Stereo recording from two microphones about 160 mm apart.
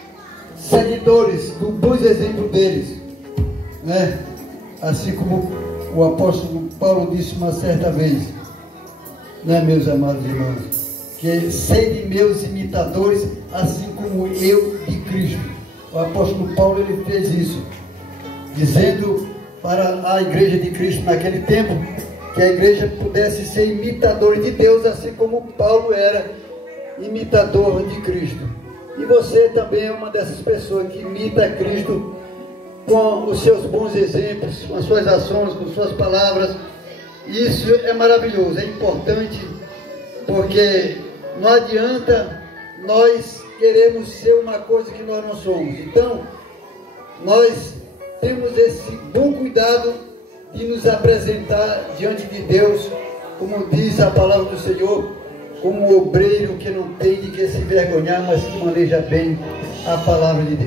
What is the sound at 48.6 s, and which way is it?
A man's voice, 70° right (ahead or behind).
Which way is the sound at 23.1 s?
65° right (ahead or behind).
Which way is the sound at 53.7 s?
70° right (ahead or behind).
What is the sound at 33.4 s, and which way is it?
A man's voice, 60° right (ahead or behind).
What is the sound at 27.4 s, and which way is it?
A man's voice, 35° right (ahead or behind).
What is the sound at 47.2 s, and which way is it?
A man's voice, 70° right (ahead or behind).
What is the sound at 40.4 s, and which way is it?
A man's voice, 70° right (ahead or behind).